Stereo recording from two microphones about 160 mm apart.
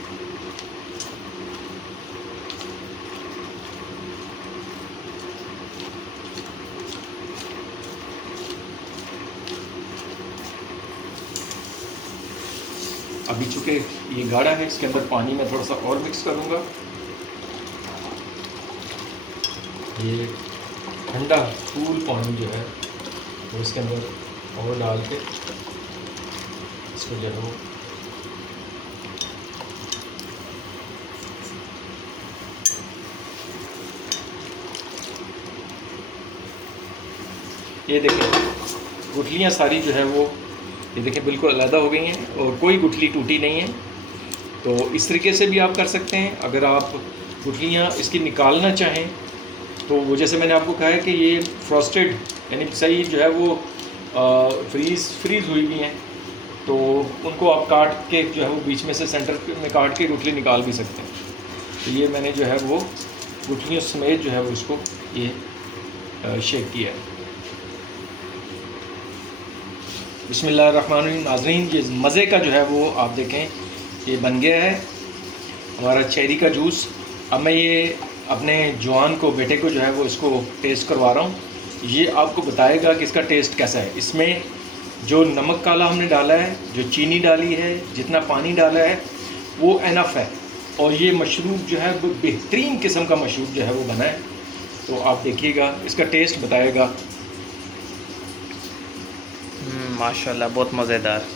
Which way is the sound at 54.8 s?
45° right (ahead or behind).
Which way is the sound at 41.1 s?
65° right (ahead or behind).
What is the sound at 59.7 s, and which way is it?
Speech, 55° right (ahead or behind).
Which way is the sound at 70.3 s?
65° right (ahead or behind).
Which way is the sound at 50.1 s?
55° right (ahead or behind).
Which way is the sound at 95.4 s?
60° right (ahead or behind).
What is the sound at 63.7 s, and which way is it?
Speech, 55° right (ahead or behind).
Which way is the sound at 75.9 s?
60° right (ahead or behind).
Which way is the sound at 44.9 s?
65° right (ahead or behind).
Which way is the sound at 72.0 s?
65° right (ahead or behind).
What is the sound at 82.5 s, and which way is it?
Speech, 60° right (ahead or behind).